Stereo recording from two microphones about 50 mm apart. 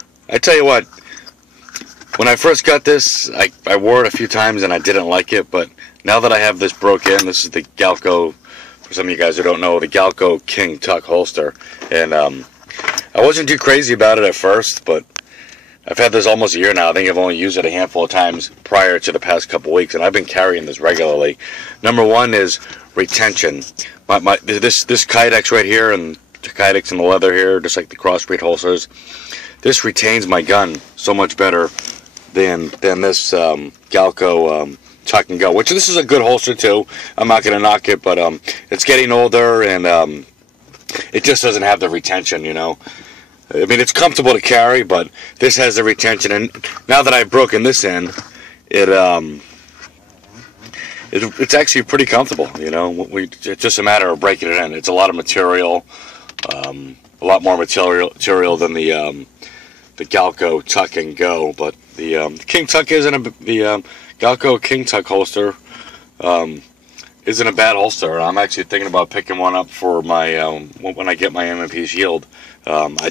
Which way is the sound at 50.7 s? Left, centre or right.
Centre.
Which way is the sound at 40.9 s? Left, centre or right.
Right.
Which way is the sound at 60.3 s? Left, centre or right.
Centre.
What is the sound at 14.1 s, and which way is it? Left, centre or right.
Speech, centre.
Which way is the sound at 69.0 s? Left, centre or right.
Right.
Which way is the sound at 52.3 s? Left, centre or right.
Right.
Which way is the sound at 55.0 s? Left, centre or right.
Centre.